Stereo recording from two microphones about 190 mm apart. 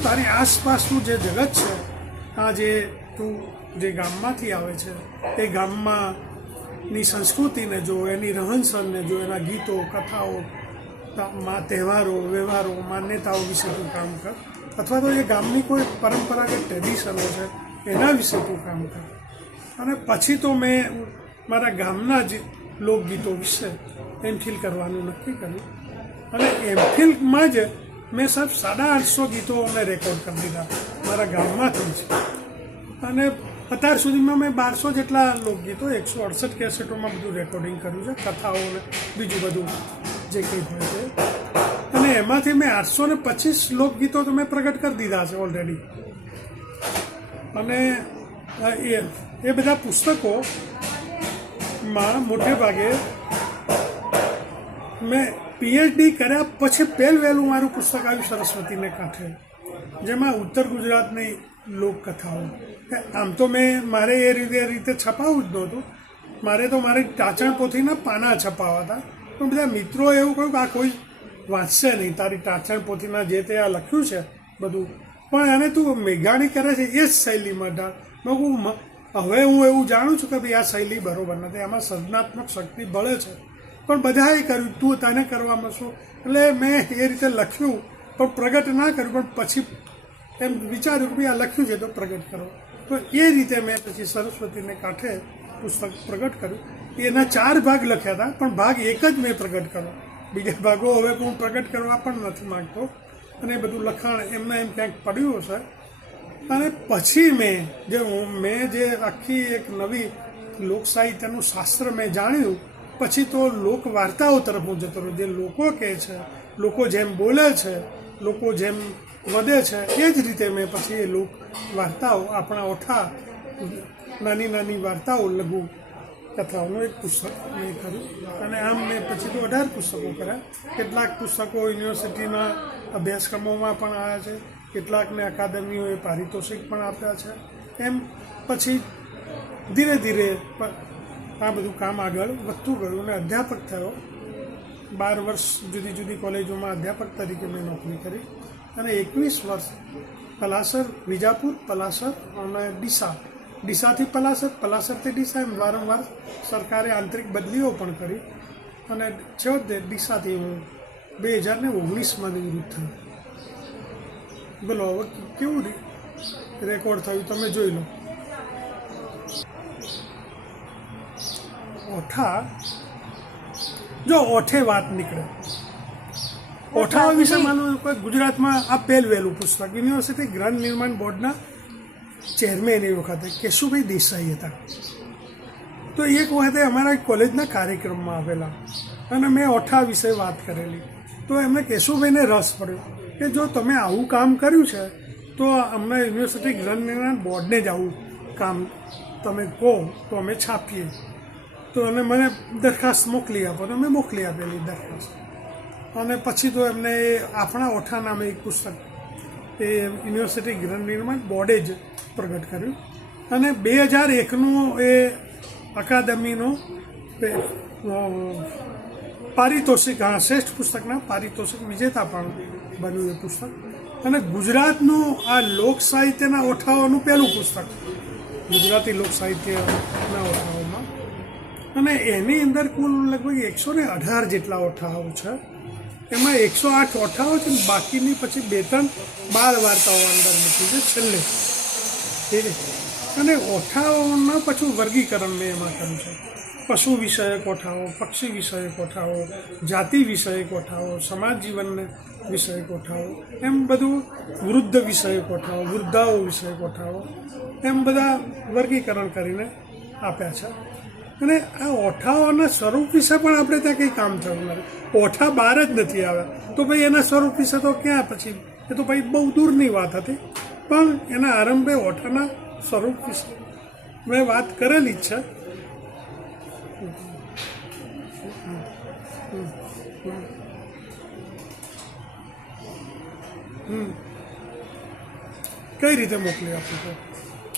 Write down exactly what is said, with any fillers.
તારી આસપાસનું જે જગત છે, આ જે તું જે ગામમાંથી આવે છે એ ગામમાં ની સંસ્કૃતિને જો, એની રહનસહનને જો, એના ગીતો, કથાઓ, માં તહેવારો, વ્યવહારો, માન્યતાઓ વિશે તું કામ કર, અથવા તો એ ગામની કોઈ પરંપરાગત ટ્રેડિશનો છે એના વિશે તું કામ કર. અને પછી તો મેં મારા ગામના જ લોકગીતો વિશે એમફિલ કરવાનું નક્કી કર્યું. અને એમફિલમાં જ મેં સાહેબ સાડા આઠસો ગીતો મેં રેકોર્ડ કરી દીધા મારા ગામમાંથી જ. અને અત્યાર સુધીમાં મેં બારસો જેટલા લોકગીતો, એકસો અડસઠ કેસેટોમાં બધું રેકોર્ડિંગ કર્યું છે, કથાઓ ને બીજું બધું જે કંઈ હોય છે. અને એમાંથી મેં આઠસો ને પચીસ લોકગીતો તો મેં પ્રગટ કરી દીધા છે ઓલરેડી. અને એ એ બધા પુસ્તકોમાં મોટે ભાગે મેં પીએચડી કર્યા પછી પહેલ વહેલું મારું પુસ્તક આવ્યું સરસ્વતીને કાંઠે, જેમાં ઉત્તર ગુજરાતની લોકકથાઓ. આમ તો મેં મારે એ રીતે રીતે છપાવવું જ નહોતું, મારે તો મારી ટાચણ પોથીના પાના છપાવા હતા. પણ બધા મિત્રોએ એવું કહ્યું કે આ કોઈ વાંચશે નહીં, તારી ટાચણ પોથીના જે તે આ લખ્યું છે બધું, પણ આને તું મેઘાણી કરે છે એ જ શૈલીમાં ઢાળ. હું હવે હું એવું જાણું છું કે ભાઈ આ શૈલી બરાબર નથી, આમાં સર્જનાત્મક શક્તિ બળે છે, પણ બધાએ કર્યું, તું તને કરવામાં શું. એટલે મેં એ રીતે લખ્યું પણ પ્રગટ ના કર્યું, પણ પછી એમ વિચાર્યું કે ભાઈ આ લખ્યું છે તો પ્રગટ કરો. તો એ રીતે મેં પછી સરસ્વતીને કાંઠે પુસ્તક પ્રગટ કર્યું. એના ચાર ભાગ લખ્યા હતા, પણ ભાગ એક જ મેં પ્રગટ કર્યો. બીજા ભાગો હવે હું પ્રગટ કરવા પણ નથી માગતો. અને એ બધું લખાણ એમને એમ ક્યાંક પડ્યું હશે. અને પછી મેં જે મેં જે આખી એક નવી લોકસાહિત્યનું શાસ્ત્ર મેં જાણ્યું, પછી તો લોક વાર્તાઓ તરફ હું જતો રહ્યો. જે લોકો કહે છે, લોકો જેમ બોલે છે, લોકો જેમ વધે છે, એ જ રીતે મેં પછી એ લોક વાર્તાઓ, આપણા ઓઠા નાની નાની વાર્તાઓ, લઘુ કથાઓનું એક પુસ્તક મેં કર્યું. અને આમ મેં પછી તો અઢાર પુસ્તકો કર્યા. કેટલાક પુસ્તકો યુનિવર્સિટીના અભ્યાસક્રમોમાં પણ આવ્યા છે, કેટલાકને અકાદમીઓએ પારિતોષિક પણ આપ્યા છે. એમ પછી ધીરે ધીરે આ બધું કામ આગળ વધતું ગયું અને અધ્યાપક થયો. બાર વર્ષ જુદી જુદી કોલેજોમાં અધ્યાપક તરીકે મેં નોકરી કરી. અને એકવીસ વર્ષ પલાસર, વિજાપુર, પલાસર અને ડીસા, ડીસાથી પલાસર, પલાસરથી ડીસા, એમ વારંવાર સરકારે આંતરિક બદલીઓ પણ કરી. અને છેવટે ડીસાથી હું બે હજાર ને ઓગણીસમાં નિવૃત્ત થયું. બોલો હવે કેવું રેકોર્ડ થયું તમે જોઈ લો. ઓઠા, જો ઓઠે વાત નીકળે, ઓઠાઓ વિશે માનું કોઈ ગુજરાતમાં આ પહેલ વહેલું પુસ્તક. યુનિવર્સિટી ગ્રંથ નિર્માણ બોર્ડના ચેરમેન એ વખતે કેશુભાઈ દેસાઈ હતા. તો એક વખતે અમારા કોલેજના કાર્યક્રમમાં આવેલા અને મેં ઓઠા વિશે વાત કરેલી. તો એમને કેશુભાઈને રસ પડ્યો કે જો તમે આવું કામ કર્યું છે તો અમને યુનિવર્સિટી ગ્રંથ નિર્માણ બોર્ડને જ આવું કામ તમે કહો તો અમે છાપીએ. તો અને મને દરખાસ્ત મોકલી આપો, તો મેં મોકલી આપેલી દરખાસ્ત. અને પછી તો એમને આપણા ઓઠા નામે એક પુસ્તક એ યુનિવર્સિટી ગ્રંથ નિર્માણ બોર્ડે જ પ્રગટ કર્યું. અને બે હજાર એકનું એ અકાદમીનો પારિતોષિક, હા, શ્રેષ્ઠ પુસ્તકના પારિતોષિક વિજેતા પણ બન્યું એ પુસ્તક. અને ગુજરાતનું આ લોક સાહિત્યના ઓઠાઓનું પહેલું પુસ્તક ગુજરાતી લોક સાહિત્યના ઓઠાઓમાં. અને એની અંદર કુલ લગભગ એકસો ને અઢાર જેટલા ઓઠાઓ છે. એમાં એકસો આઠ ઓઠાઓ છે, બાકીની પછી બે ત્રણ બાળ વાર્તાઓ અંદર મૂકી છે છેલ્લે. અને ઓઠાઓના પાછું વર્ગીકરણ મેં એમાં કર્યું છે. પશુ વિષયક ઓઠાઓ, પક્ષી વિષયક ઓઠાઓ, જાતિ વિષયક ઓઠાઓ, સમાજ જીવનને વિષયક ઓઠાઓ, એમ બધું વૃદ્ધ વિષયક ઓઠાઓ, વૃદ્ધાઓ વિષયક ઓઠાઓ, એમ બધા વર્ગીકરણ કરીને આપ્યા છે. અને આ ઓઠાઓના સ્વરૂપ વિશે પણ આપણે ત્યાં કંઈ કામ થયું નથી. ઓઠા બહાર જ નથી આવ્યા, તો ભાઈ એના સ્વરૂપ વિશે તો ક્યાં પછી, એ તો ભાઈ બહુ દૂરની વાત હતી. પણ એના આરંભે ઓઠાના સ્વરૂપ વિશે મેં વાત કરેલી જ છે. કઈ રીતે મોકલી આપું?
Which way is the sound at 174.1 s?
15° left (ahead or behind).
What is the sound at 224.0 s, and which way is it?
A man's voice, 15° left (ahead or behind).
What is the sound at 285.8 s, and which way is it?
A man's voice, 10° left (ahead or behind).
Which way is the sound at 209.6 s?
10° left (ahead or behind).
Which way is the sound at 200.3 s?
10° left (ahead or behind).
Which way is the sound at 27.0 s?
10° left (ahead or behind).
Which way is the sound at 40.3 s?
15° left (ahead or behind).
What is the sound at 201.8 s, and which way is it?
Speech, 15° left (ahead or behind).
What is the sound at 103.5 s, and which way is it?
Speech, 15° left (ahead or behind).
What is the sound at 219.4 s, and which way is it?
A man's voice, 10° left (ahead or behind).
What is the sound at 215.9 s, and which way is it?
A man's voice, 10° left (ahead or behind).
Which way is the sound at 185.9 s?
15° left (ahead or behind).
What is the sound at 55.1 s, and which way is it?
A man's voice, 15° left (ahead or behind).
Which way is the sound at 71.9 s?
15° left (ahead or behind).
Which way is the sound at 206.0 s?
15° left (ahead or behind).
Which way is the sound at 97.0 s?
15° left (ahead or behind).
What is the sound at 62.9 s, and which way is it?
A man's voice, 15° left (ahead or behind).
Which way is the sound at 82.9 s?
15° left (ahead or behind).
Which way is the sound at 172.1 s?
15° left (ahead or behind).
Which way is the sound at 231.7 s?
10° left (ahead or behind).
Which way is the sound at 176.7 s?
5° left (ahead or behind).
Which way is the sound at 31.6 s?
15° left (ahead or behind).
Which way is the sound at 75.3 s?
15° left (ahead or behind).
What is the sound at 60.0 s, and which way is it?
A man's voice, 15° left (ahead or behind).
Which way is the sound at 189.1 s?
15° left (ahead or behind).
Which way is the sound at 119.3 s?
15° left (ahead or behind).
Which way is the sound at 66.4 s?
15° left (ahead or behind).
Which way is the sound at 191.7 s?
15° left (ahead or behind).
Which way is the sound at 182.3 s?
15° left (ahead or behind).